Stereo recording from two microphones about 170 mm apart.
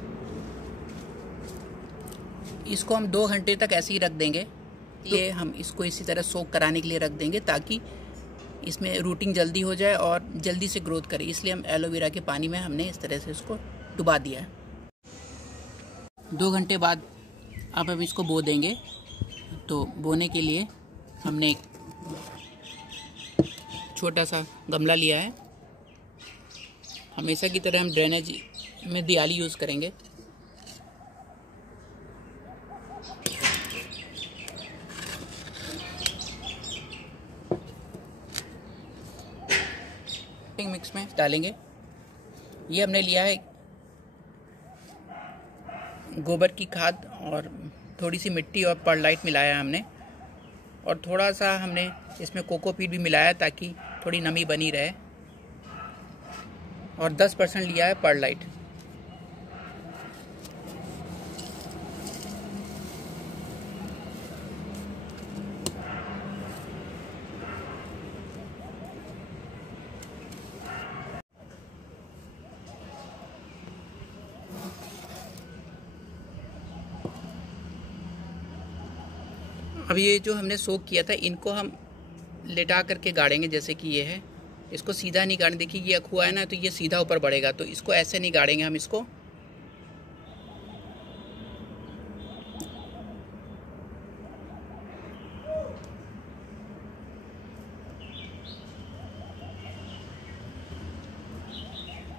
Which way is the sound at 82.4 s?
20° right (ahead or behind).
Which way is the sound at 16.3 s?
25° right (ahead or behind).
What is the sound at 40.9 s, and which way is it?
Speech, 25° right (ahead or behind).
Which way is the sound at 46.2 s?
15° right (ahead or behind).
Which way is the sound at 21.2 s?
30° right (ahead or behind).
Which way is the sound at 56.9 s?
20° right (ahead or behind).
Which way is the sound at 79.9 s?
20° right (ahead or behind).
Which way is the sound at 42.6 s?
25° right (ahead or behind).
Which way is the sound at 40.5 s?
25° right (ahead or behind).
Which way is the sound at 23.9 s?
50° right (ahead or behind).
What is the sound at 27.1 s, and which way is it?
Speech, 40° right (ahead or behind).